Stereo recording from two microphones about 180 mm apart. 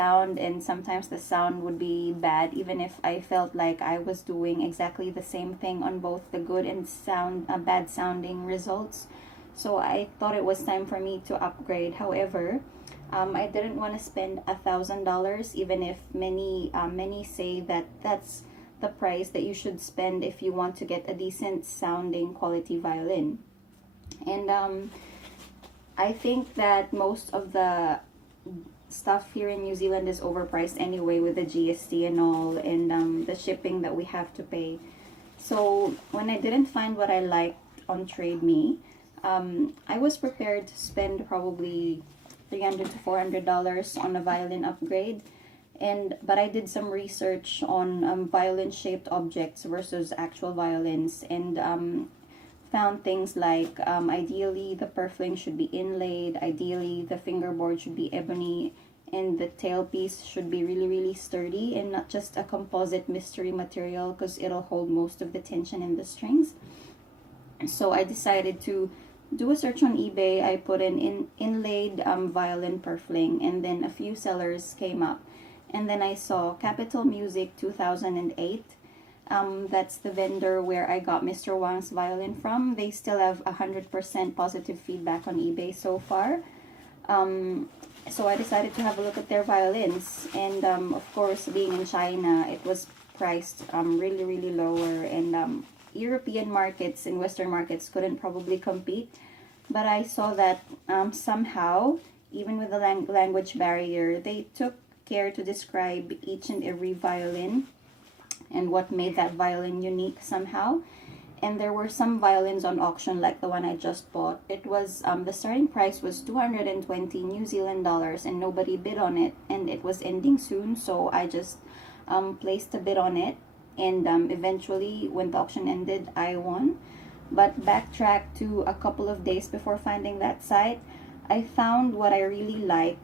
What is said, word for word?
sound, and sometimes the sound would be bad even if I felt like I was doing exactly the same thing on both the good and sound uh, bad sounding results. So I thought it was time for me to upgrade. However, um, I didn't want to spend a thousand dollars, even if many uh, many say that that's the price that you should spend if you want to get a decent sounding quality violin. And um, I think that most of the stuff here in New Zealand is overpriced anyway, with the G S T and all, and um, the shipping that we have to pay. So when I didn't find what I liked on Trade Me, um, I was prepared to spend probably three hundred to four hundred dollars on a violin upgrade. And but I did some research on um, violin-shaped objects versus actual violins, and um, found things like um, ideally the purfling should be inlaid, ideally the fingerboard should be ebony, and the tailpiece should be really really sturdy and not just a composite mystery material, because it'll hold most of the tension in the strings. So I decided to do a search on eBay. I put in, in inlaid um, violin purfling, and then a few sellers came up, and then I saw Capital Music two thousand eight. Um, that's the vendor where I got Mister Wang's violin from. They still have one hundred percent positive feedback on eBay so far. Um, so I decided to have a look at their violins. And um, of course, being in China, it was priced um, really, really lower. And um, European markets and Western markets couldn't probably compete. But I saw that um, somehow, even with the lang language barrier, they took care to describe each and every violin and what made that violin unique somehow. And there were some violins on auction, like the one I just bought. It was um, the starting price was two hundred twenty New Zealand dollars, and nobody bid on it, and it was ending soon, so I just um, placed a bid on it, and um, eventually when the auction ended, I won. But backtrack to a couple of days before finding that site, I found what I really like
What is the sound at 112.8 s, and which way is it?
Speech, 20° left (ahead or behind).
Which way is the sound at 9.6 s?
20° left (ahead or behind).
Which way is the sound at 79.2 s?
20° left (ahead or behind).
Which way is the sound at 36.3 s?
20° left (ahead or behind).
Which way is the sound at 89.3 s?
20° left (ahead or behind).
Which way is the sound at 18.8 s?
20° left (ahead or behind).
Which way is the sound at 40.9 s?
15° left (ahead or behind).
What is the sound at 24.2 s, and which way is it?
Speech, 15° left (ahead or behind).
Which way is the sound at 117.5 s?
25° left (ahead or behind).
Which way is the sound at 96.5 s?
20° left (ahead or behind).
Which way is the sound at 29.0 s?
20° left (ahead or behind).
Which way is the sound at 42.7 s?
25° left (ahead or behind).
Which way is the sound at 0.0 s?
15° left (ahead or behind).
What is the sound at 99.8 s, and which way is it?
Speech, 20° left (ahead or behind).